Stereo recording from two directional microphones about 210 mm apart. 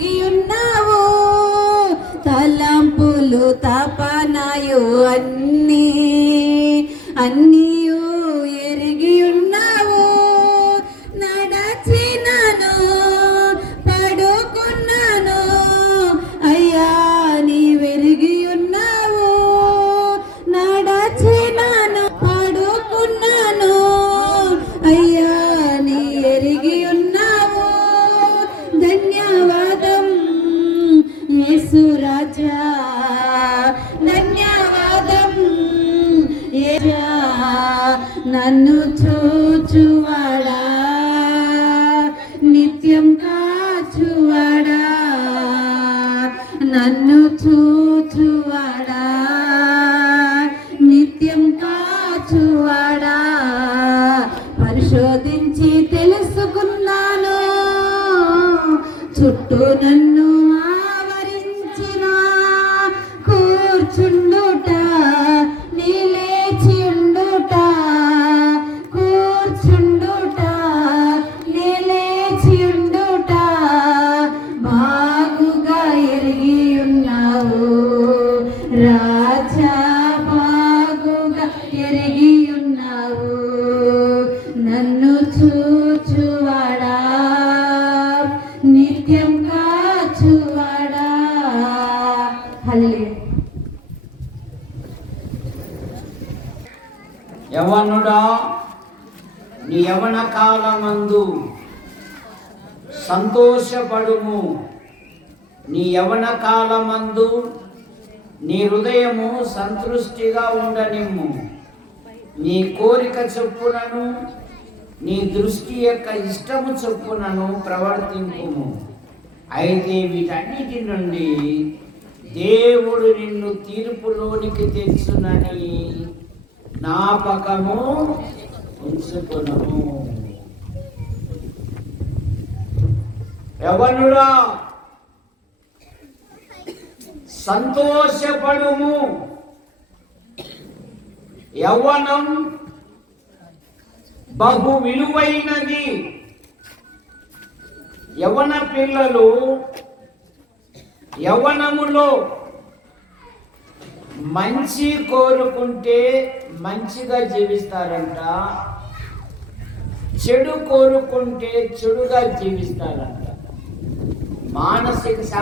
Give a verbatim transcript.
ఉన్నావు తలంపులు తపనయు అన్నీ అన్నీయు ఎరిగి ఉన్నావు. నడచినను పడుకున్నాను అయ్యా నీ వెరిగి ఉన్నావు. నడచినను పడుకున్నాను అయ్యా నీ ఎరిగి ఉన్నావు. ధన్యవాదం యేసు రాజా, ధన్యవాదం యేసయ్యా. నన్ను చూచువాడా నిత్యం కాచువాడా, నన్ను చూచువాడా నిత్యం కాచువాడా. పరిశోధించి తెలుసుకున్నాను చుట్టూ నన్ను ఆవరించిన కూర్చుండుట నీ లేచి ఉండుట కూర్చుండుట నీ లేచి ఉండుట బాగుగా ఎరిగి ఉన్నావు రాజా, బాగుగా ఎరిగి ఉన్నావు. నన్ను చూచువాడా నిత్యం కాచువాడా. హల్లెలూయా. యవ్వనుడా నీ యవ్వన కాలమందు సంతోషపడుము, నీ యవ్వన కాలమందు నీ హృదయము సంతృష్టిగా ఉండనిమ్ము. నీ కోరిక చొప్పునను నీ దృష్టి యొక్క ఇష్టము చొప్పునను ప్రవర్తింపుము. అయితే వీటన్నిటి నుండి దేవుడు నిన్ను తీర్పులోనికి తెచ్చునని జ్ఞాపకము ఉంచుకొనుము. యవ్వనుడా సంతోషపడుము. యవ్వనం బహు విలువైనది. యవ్వన పిల్లలు యవ్వనములో మంచి కోరుకుంటే మంచిగా జీవిస్తారంట, చెడు కోరుకుంటే చెడుగా జీవిస్తారంట. మానసిక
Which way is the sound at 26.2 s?
45° left (ahead or behind).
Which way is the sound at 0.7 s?
15° right (ahead or behind).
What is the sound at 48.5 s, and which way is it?
Music, 45° left (ahead or behind).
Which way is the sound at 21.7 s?
30° left (ahead or behind).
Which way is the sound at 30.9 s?
25° left (ahead or behind).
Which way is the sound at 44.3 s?
45° right (ahead or behind).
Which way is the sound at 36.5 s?
35° left (ahead or behind).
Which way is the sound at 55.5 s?
20° right (ahead or behind).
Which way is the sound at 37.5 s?
20° left (ahead or behind).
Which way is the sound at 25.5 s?
45° left (ahead or behind).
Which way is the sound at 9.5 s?
40° right (ahead or behind).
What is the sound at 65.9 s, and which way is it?
Child singing, 20° left (ahead or behind).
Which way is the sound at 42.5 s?
45° right (ahead or behind).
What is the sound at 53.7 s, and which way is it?
Humming, 10° right (ahead or behind).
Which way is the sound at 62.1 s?
55° left (ahead or behind).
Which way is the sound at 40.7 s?
30° right (ahead or behind).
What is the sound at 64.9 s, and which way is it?
Humming, 35° left (ahead or behind).